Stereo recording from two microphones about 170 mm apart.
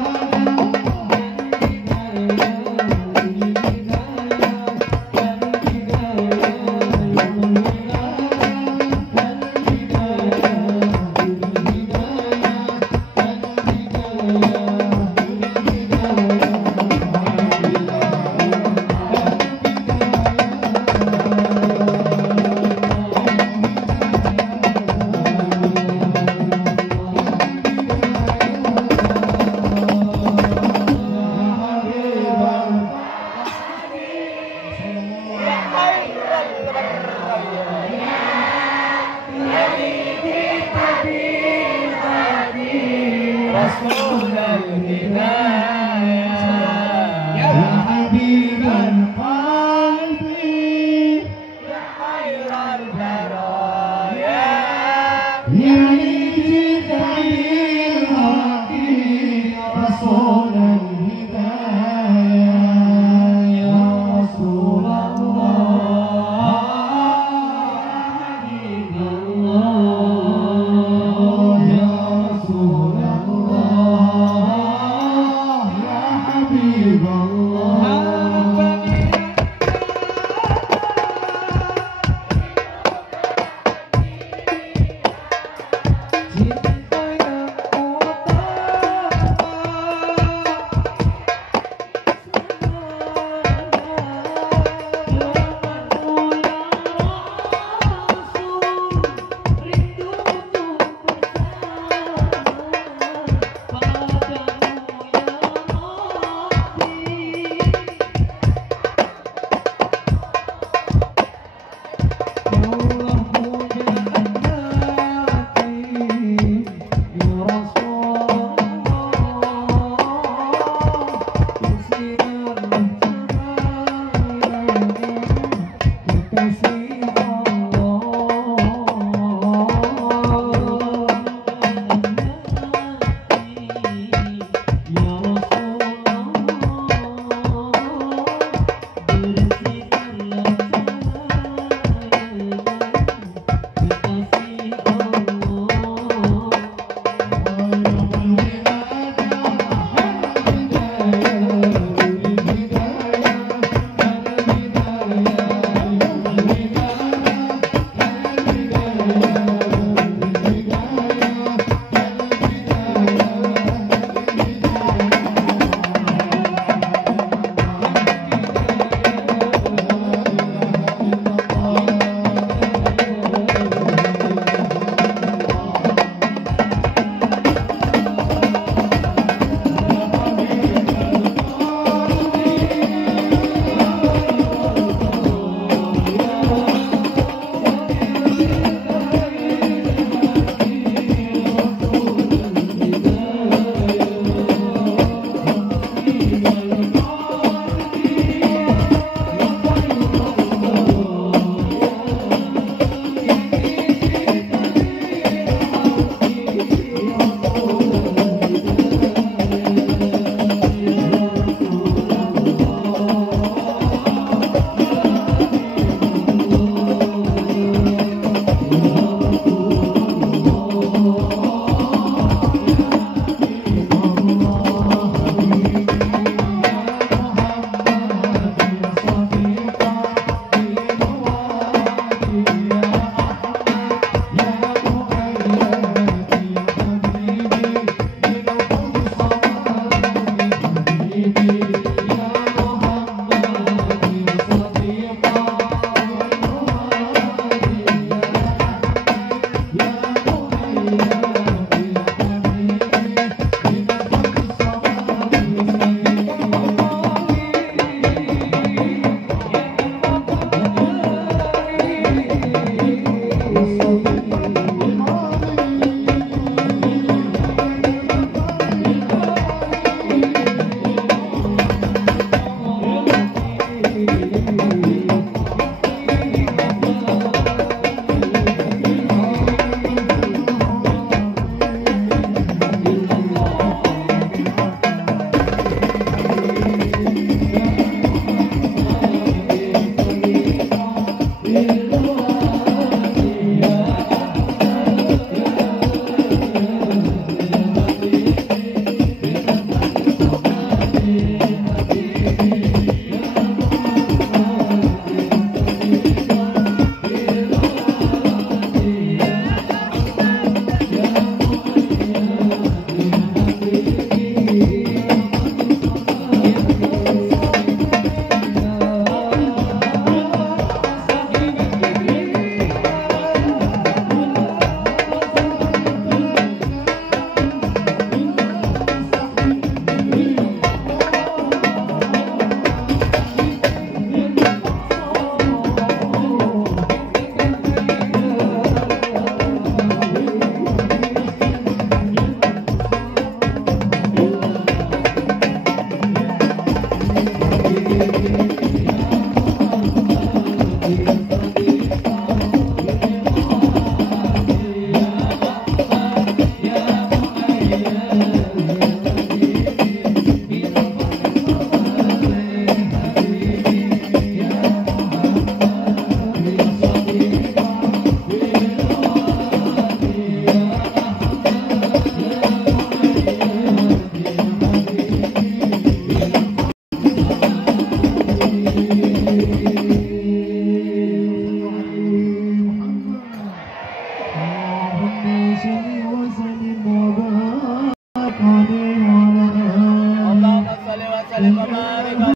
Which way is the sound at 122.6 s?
15° left (ahead or behind).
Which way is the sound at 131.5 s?
20° left (ahead or behind).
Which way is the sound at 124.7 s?
20° left (ahead or behind).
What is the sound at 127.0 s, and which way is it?
Music, 15° left (ahead or behind).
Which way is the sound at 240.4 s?
15° left (ahead or behind).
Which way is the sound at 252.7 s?
15° left (ahead or behind).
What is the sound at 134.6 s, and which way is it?
Music, 20° left (ahead or behind).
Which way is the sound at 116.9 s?
15° left (ahead or behind).